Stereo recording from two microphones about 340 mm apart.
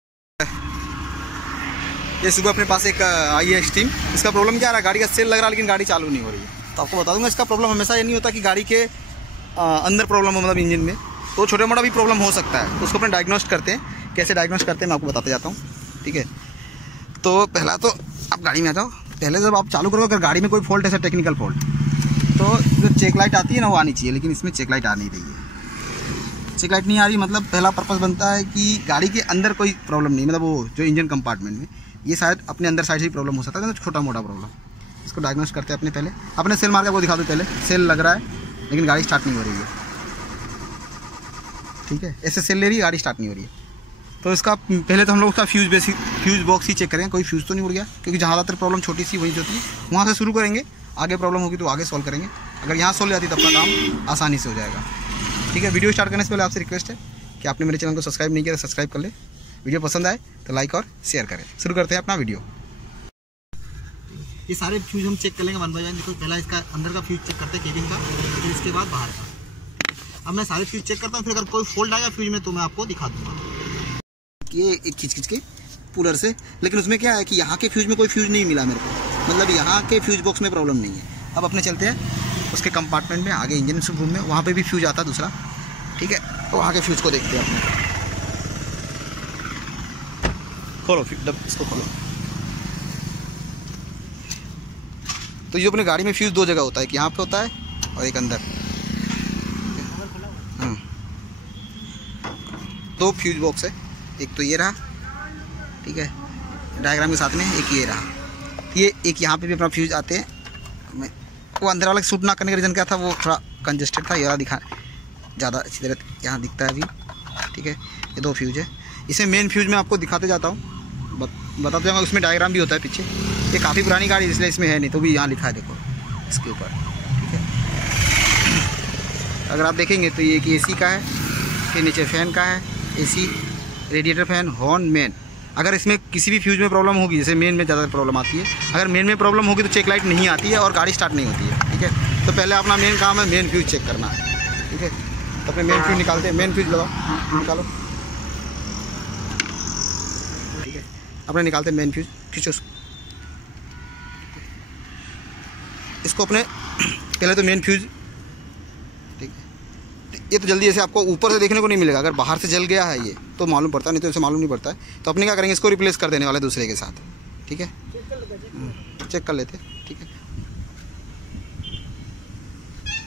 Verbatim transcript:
ये सुबह अपने पास एक आई है स्टीम। इसका प्रॉब्लम क्या आ रहा है, गाड़ी का सेल लग रहा है लेकिन गाड़ी चालू नहीं हो रही है। तो आपको बता दूंगा इसका प्रॉब्लम हमेशा ये नहीं होता कि गाड़ी के अंदर प्रॉब्लम हो, मतलब इंजन में, तो छोटा मोटा भी प्रॉब्लम हो सकता है। तो उसको अपने डायग्नोस्ट करते हैं। कैसे डायग्नोस्ट करते हैं मैं आपको बताते जाता हूँ, ठीक है। तो पहला तो आप गाड़ी में आ जाओ। पहले जब आप चालू करोगे, अगर गाड़ी में कोई फॉल्ट है, टेक्निकल फॉल्ट, तो जो चेक लाइट आती है ना वो आनी चाहिए, लेकिन इसमें चेक लाइट आ नहीं रही है। चेक लाइट नहीं आ रही मतलब पहला पर्पस बनता है कि गाड़ी के अंदर कोई प्रॉब्लम नहीं, मतलब वो जो इंजन कंपार्टमेंट में, ये शायद अपने अंदर साइड से ही प्रॉब्लम हो सकता है, तो छोटा मोटा प्रॉब्लम। इसको डायग्नोस्ट करते हैं अपने पहले। अपने सेल मार के आपको दिखा दो। पहले सेल लग रहा है लेकिन गाड़ी स्टार्ट नहीं हो रही है, ठीक है। ऐसे सेल ले रही है, गाड़ी स्टार्ट नहीं हो रही है। तो इसका पहले तो हम लोग उसका फ्यूज बेसिक फ्यूज बॉक्स ही चेक करेंगे, कोई फ्यूज तो नहीं उड़ गया, क्योंकि जहाँ ज़्यादातर प्रॉब्लम छोटी सी वही होती है। वहाँ से शुरू करेंगे, आगे प्रॉब्लम होगी तो आगे सॉल्व करेंगे। अगर यहाँ सॉल्व जाती तो अपना काम आसानी से हो जाएगा, ठीक है। वीडियो स्टार्ट करने से पहले आपसे रिक्वेस्ट है कि आपने मेरे चैनल को सब्सक्राइब नहीं किया तो सब्सक्राइब कर ले। वीडियो पसंद आए तो लाइक और शेयर करें। शुरू करते हैं अपना वीडियो। ये सारे फ्यूज हम चेक कर लेंगे वन बाय वन। देखो पहला इसका अंदर का फ्यूज चेक करते हैं केबिन का, फिर इसके बाद बाहर का। अब मैं सारे फ्यूज चेक करता हूँ, फिर अगर कोई फॉल्ट आएगा फ्यूज में तो मैं आपको दिखा दूँगा। ये एक खींच खींच के पुलर से, लेकिन उसमें क्या है कि यहाँ के फ्यूज में कोई फ्यूज नहीं मिला मेरे को, मतलब यहाँ के फ्यूज बॉक्स में प्रॉब्लम नहीं है। अब अपने चलते हैं उसके कंपार्टमेंट में, आगे इंजन रूम में, वहाँ पे भी फ्यूज आता है दूसरा, ठीक है। तो वहाँ के फ्यूज को देखते हैं अपने। खोलो डब, इसको खोलो। तो ये अपने गाड़ी में फ्यूज दो जगह होता है, एक यहाँ पे होता है और एक अंदर। हाँ, दो फ्यूज बॉक्स है, एक तो ये रहा, ठीक है, डायग्राम के साथ में, एक ये रहा। ये एक यहाँ पे भी अपना फ्यूज आते हैं। मैं वो अंदर वाला शूट ना करने का रीज़न क्या था, वो थोड़ा कंजेस्टेड था, ये वाला दिखा ज़्यादा अच्छी तरह यहाँ दिखता है अभी, ठीक है। ये दो फ्यूज है। इसमें मेन फ्यूज मैं आपको दिखाते जाता हूँ, बताते जाऊँगा। उसमें डायग्राम भी होता है पीछे। ये काफ़ी पुरानी गाड़ी इसलिए इसमें है नहीं, तो भी यहाँ लिखा है देखो इसके ऊपर, ठीक है। अगर आप देखेंगे तो ये कि एसी का है, फिर नीचे फैन का है, AC, radiator fan, horn, main. अगर इसमें किसी भी फ्यूज में प्रॉब्लम होगी, जैसे मेन में ज़्यादा प्रॉब्लम आती है, अगर मेन में प्रॉब्लम होगी तो चेक लाइट नहीं आती है और गाड़ी स्टार्ट नहीं होती है, ठीक है। तो पहले अपना मेन काम है मेन फ्यूज चेक करना है, ठीक है। तो अपने मेन फ्यूज निकालते हैं। मेन फ्यूज लगाओ, निकालो, ठीक है। अपने निकालते हैं मेन फ्यूज, खींचो इसको अपने। पहले तो मेन फ्यूज, ठीक है। ये तो जल्दी ऐसे आपको ऊपर से देखने को नहीं मिलेगा, अगर बाहर से जल गया है ये तो मालूम पड़ता है, नहीं तो ऐसे मालूम नहीं पड़ता है। तो अपने क्या करेंगे, इसको रिप्लेस कर देने वाले दूसरे के साथ, ठीक है। चेक कर लेते, ठीक है।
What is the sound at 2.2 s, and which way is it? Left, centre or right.
Speech, centre.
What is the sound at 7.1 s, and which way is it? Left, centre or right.
Speech, centre.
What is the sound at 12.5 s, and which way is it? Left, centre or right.
Speech, centre.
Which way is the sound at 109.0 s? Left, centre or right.
Centre.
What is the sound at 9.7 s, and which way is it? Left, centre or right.
Speech, centre.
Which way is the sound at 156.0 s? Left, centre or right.
Right.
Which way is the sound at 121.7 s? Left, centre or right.
Centre.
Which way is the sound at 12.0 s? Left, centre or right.
Right.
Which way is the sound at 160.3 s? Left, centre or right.
Centre.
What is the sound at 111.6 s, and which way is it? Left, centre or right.
Speech, centre.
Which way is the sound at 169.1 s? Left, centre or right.
Centre.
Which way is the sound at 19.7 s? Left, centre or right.
Centre.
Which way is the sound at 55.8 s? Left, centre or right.
Centre.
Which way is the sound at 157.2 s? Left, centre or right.
Centre.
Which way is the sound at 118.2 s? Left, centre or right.
Centre.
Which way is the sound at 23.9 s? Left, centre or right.
Right.